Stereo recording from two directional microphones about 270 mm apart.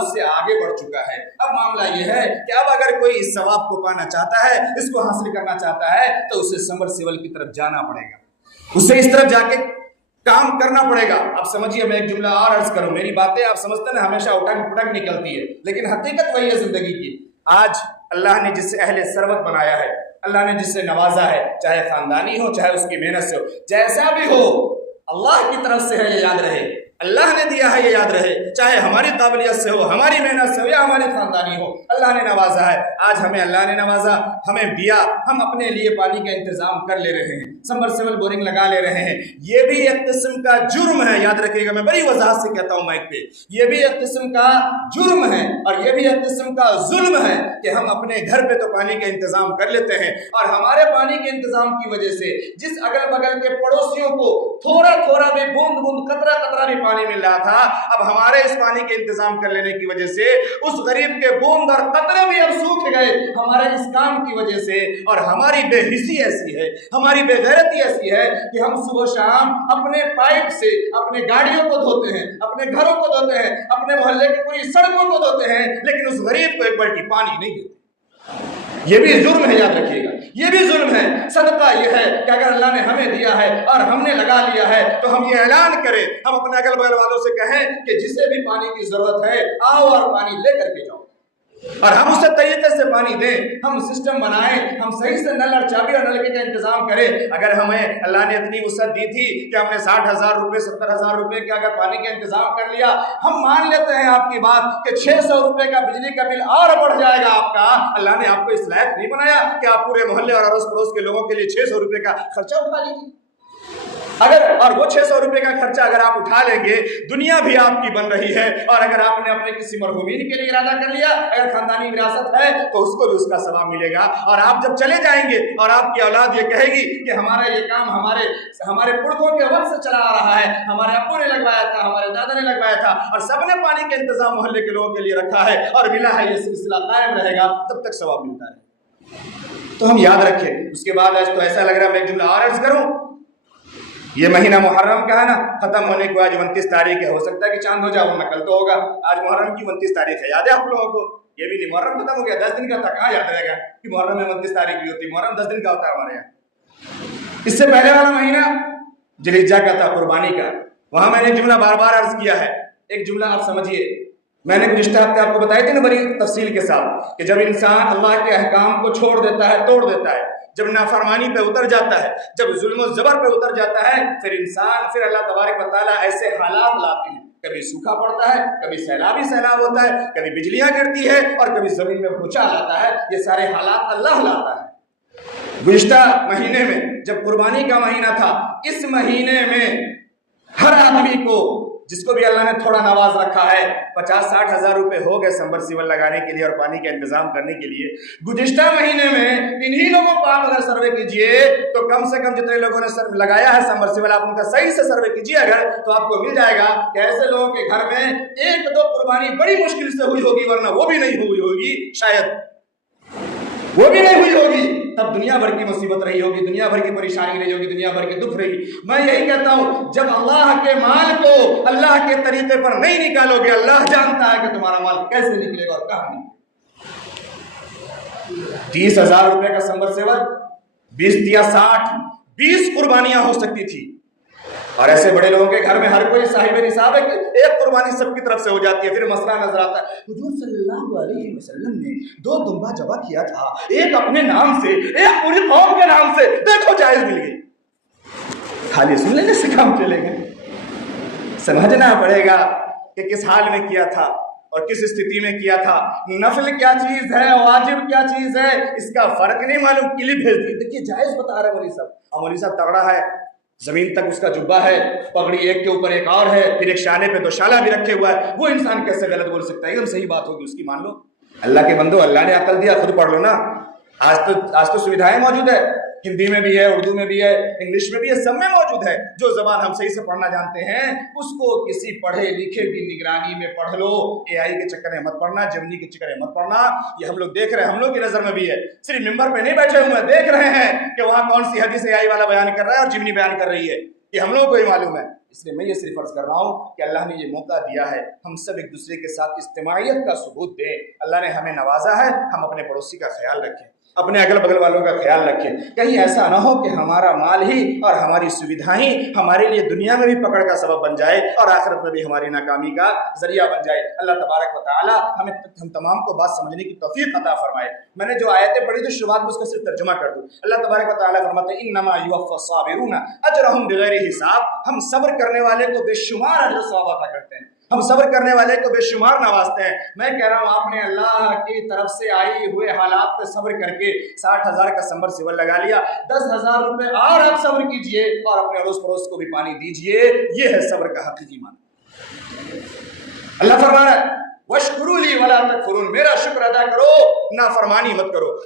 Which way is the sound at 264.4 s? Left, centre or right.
Right.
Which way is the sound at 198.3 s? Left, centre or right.
Right.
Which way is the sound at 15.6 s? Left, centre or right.
Right.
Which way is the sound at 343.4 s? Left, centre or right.
Right.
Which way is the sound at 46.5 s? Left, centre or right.
Right.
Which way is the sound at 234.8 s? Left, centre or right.
Right.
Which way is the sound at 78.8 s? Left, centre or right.
Right.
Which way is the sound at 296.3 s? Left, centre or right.
Right.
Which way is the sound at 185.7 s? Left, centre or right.
Right.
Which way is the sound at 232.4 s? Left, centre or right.
Right.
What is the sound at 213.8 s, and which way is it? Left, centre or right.
A man's voice, right.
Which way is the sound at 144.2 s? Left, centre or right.
Right.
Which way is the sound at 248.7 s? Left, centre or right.
Right.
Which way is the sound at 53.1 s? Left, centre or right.
Right.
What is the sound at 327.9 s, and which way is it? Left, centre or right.
A man's voice, right.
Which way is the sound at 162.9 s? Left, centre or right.
Right.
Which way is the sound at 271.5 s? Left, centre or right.
Right.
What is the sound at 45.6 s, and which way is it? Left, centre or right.
Speech, right.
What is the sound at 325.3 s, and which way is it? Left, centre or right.
A man's voice, right.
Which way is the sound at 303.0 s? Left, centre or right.
Right.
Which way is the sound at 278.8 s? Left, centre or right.
Right.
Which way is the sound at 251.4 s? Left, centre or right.
Right.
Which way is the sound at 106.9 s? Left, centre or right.
Right.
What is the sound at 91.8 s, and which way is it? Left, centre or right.
A man's voice, right.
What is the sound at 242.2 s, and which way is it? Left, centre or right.
A man's voice, right.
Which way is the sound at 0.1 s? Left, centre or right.
Right.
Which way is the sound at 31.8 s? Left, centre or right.
Right.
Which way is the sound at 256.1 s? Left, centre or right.
Right.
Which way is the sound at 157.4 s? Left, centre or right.
Right.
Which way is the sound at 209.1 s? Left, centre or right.
Right.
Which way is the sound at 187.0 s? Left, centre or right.
Right.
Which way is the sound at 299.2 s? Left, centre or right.
Right.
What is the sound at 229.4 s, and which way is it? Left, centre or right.
A man's voice, right.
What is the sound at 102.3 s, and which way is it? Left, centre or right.
A man's voice, right.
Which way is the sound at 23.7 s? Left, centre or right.
Right.